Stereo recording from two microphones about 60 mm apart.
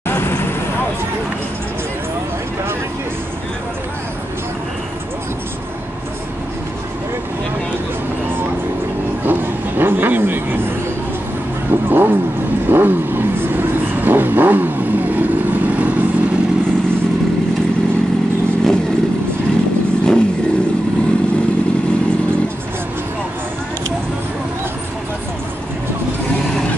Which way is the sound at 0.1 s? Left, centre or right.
Left.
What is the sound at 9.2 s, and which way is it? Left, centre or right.
Vehicle, right.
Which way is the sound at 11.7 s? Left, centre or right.
Right.